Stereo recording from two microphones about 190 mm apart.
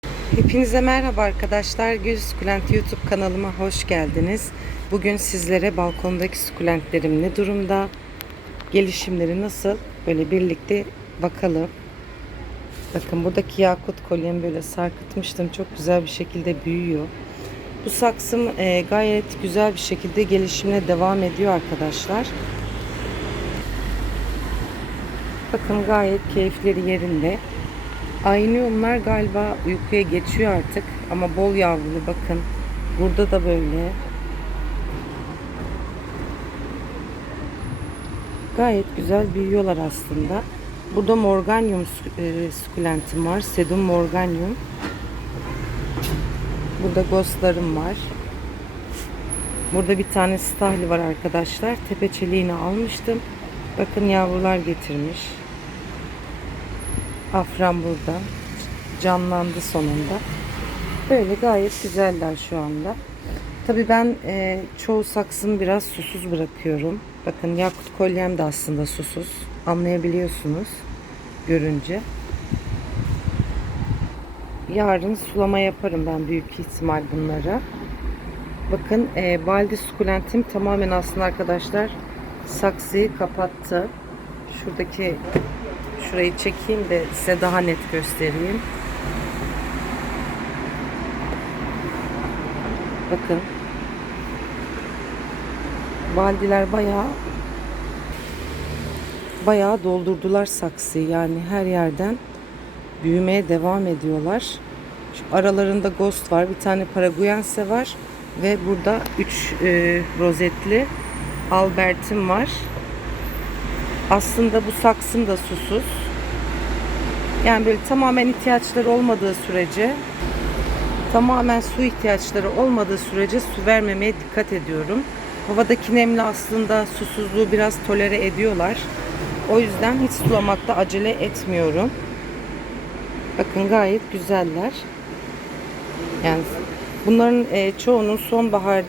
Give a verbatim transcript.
Hepinize merhaba arkadaşlar. Gül Sukulent YouTube kanalıma hoş geldiniz. Bugün sizlere balkondaki sukulentlerim ne durumda, gelişimleri nasıl, böyle birlikte bakalım. Bakın buradaki yakut kolyemi böyle sarkıtmıştım. Çok güzel bir şekilde büyüyor. Bu saksım e, gayet güzel bir şekilde gelişimine devam ediyor arkadaşlar. Bakın gayet keyifleri yerinde. Ayniyonlar galiba uykuya geçiyor artık ama bol yavrulu. Bakın burada da böyle gayet güzel büyüyorlar aslında. Burada morganium e, sukulentim var, sedum morganium. Burada ghostlarım var. Burada bir tane stahli var arkadaşlar. Tepeçeliğini almıştım. Bakın yavrular getirmiş. Afram burada. Canlandı sonunda. Böyle gayet güzeller şu anda. Tabii ben e, çoğu saksımı biraz susuz bırakıyorum. Bakın yakut kolyem de aslında susuz. Anlayabiliyorsunuz görünce. Yarın sulama yaparım ben büyük ihtimal bunlara. Bakın e, baldi sukulentim tamamen aslında arkadaşlar saksıyı kapattı. Şuradaki şurayı çekeyim de size daha net göstereyim. Bakın. Baldiler bayağı bayağı doldurdular saksıyı. Yani her yerden büyümeye devam ediyorlar. Şu aralarında ghost var. Bir tane paraguyense var. Ve burada üç e, rozetli albertim var. Aslında bu saksım da susuz. Yani böyle tamamen ihtiyaçları olmadığı sürece tamamen su ihtiyaçları olmadığı sürece su vermemeye dikkat ediyorum. Havadaki nemle aslında susuzluğu biraz tolere ediyorlar. O yüzden hiç sulamakta acele etmiyorum. Bakın gayet güzeller. Yani bunların e, çoğunun sonbahar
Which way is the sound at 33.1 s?
10° left (ahead or behind).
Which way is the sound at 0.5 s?
Centre (ahead or behind).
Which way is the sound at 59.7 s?
20° left (ahead or behind).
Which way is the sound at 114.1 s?
10° left (ahead or behind).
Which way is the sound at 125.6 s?
Centre (ahead or behind).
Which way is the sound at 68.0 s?
20° left (ahead or behind).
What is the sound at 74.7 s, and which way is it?
Speech, 5° left (ahead or behind).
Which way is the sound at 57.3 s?
10° left (ahead or behind).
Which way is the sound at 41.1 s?
5° left (ahead or behind).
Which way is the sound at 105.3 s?
5° right (ahead or behind).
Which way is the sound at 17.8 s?
10° left (ahead or behind).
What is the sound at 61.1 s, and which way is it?
A woman's voice, 10° left (ahead or behind).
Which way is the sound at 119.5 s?
Centre (ahead or behind).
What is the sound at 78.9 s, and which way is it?
Speech, 10° left (ahead or behind).